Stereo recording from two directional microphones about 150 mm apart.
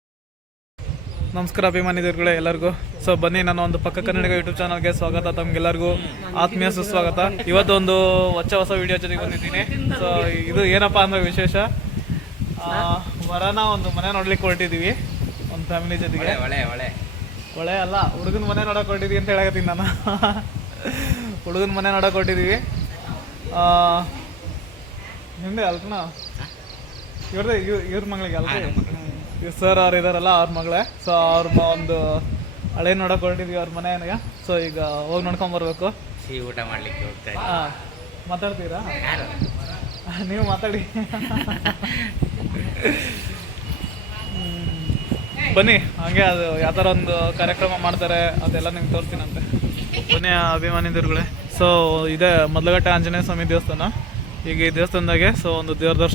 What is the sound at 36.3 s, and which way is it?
Speech, 20° left (ahead or behind).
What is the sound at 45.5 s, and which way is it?
Speech, 10° right (ahead or behind).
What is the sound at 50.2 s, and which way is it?
Speech, 10° left (ahead or behind).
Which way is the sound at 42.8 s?
20° right (ahead or behind).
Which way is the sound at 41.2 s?
30° left (ahead or behind).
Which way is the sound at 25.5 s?
15° right (ahead or behind).